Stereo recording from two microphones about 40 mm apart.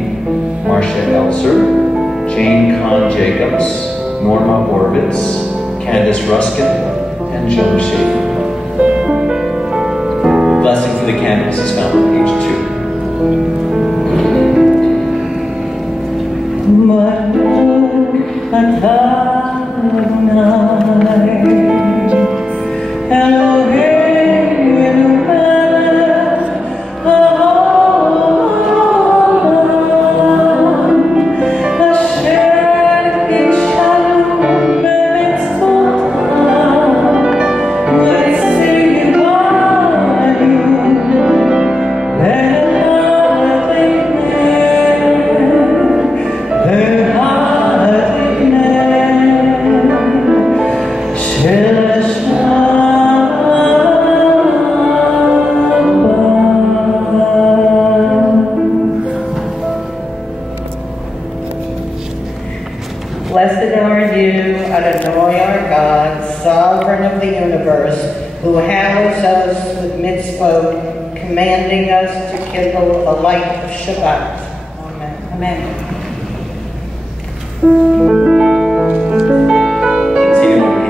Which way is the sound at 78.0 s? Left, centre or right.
Centre.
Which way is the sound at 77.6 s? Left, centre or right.
Right.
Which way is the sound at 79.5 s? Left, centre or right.
Centre.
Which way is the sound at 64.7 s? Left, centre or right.
Centre.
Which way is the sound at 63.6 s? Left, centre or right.
Centre.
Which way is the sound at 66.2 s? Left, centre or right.
Left.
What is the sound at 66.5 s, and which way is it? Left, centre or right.
Speech, centre.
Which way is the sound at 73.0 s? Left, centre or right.
Left.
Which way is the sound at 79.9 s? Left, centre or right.
Centre.